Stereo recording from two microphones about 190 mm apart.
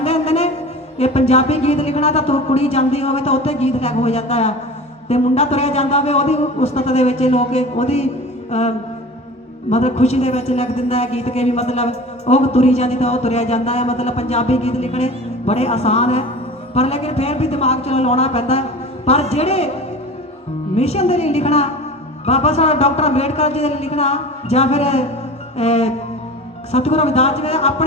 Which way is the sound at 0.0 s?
35° left (ahead or behind).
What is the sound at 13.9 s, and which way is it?
A man's voice, 35° left (ahead or behind).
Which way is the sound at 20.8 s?
35° left (ahead or behind).